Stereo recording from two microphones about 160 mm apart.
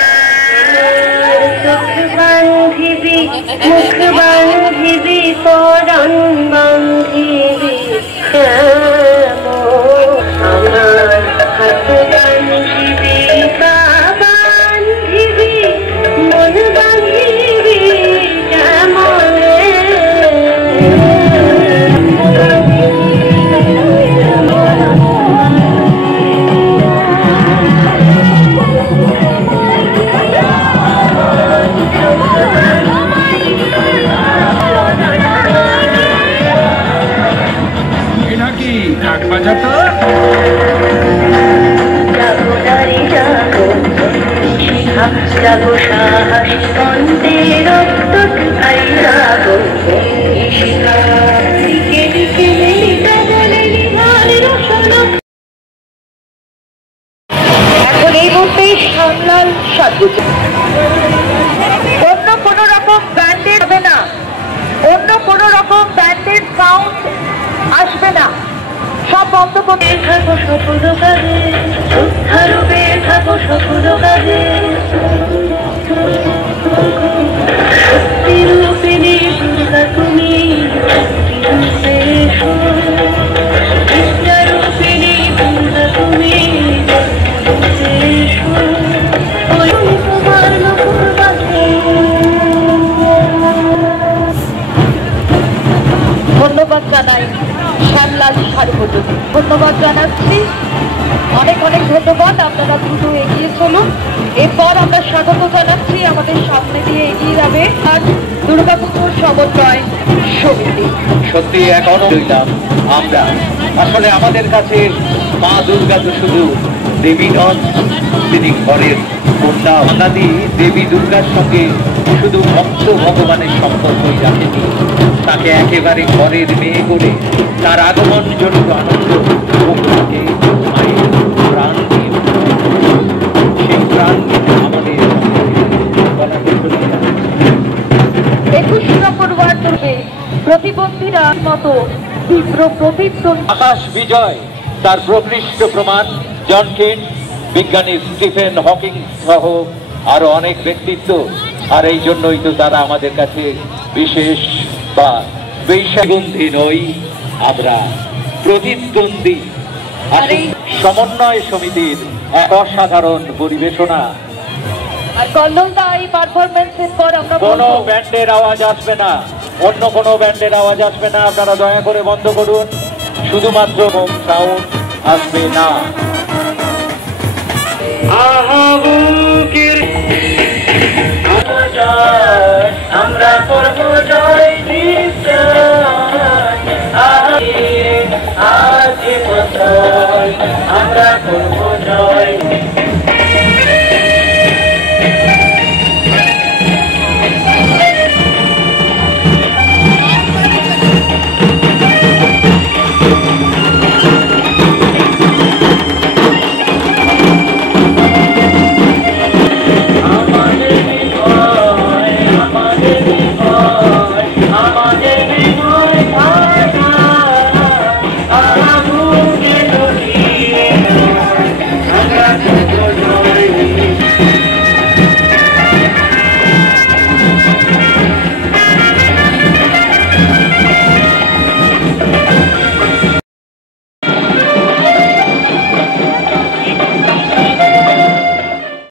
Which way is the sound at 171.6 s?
40° right (ahead or behind).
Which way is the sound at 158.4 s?
65° right (ahead or behind).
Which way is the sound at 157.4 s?
70° right (ahead or behind).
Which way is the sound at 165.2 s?
40° right (ahead or behind).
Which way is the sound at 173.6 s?
35° right (ahead or behind).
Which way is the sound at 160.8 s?
35° right (ahead or behind).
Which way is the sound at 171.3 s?
20° right (ahead or behind).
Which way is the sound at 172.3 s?
15° right (ahead or behind).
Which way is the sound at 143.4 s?
35° right (ahead or behind).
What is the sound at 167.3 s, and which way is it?
Speech, 45° right (ahead or behind).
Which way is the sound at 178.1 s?
50° right (ahead or behind).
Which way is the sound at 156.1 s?
65° right (ahead or behind).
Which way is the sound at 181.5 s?
30° right (ahead or behind).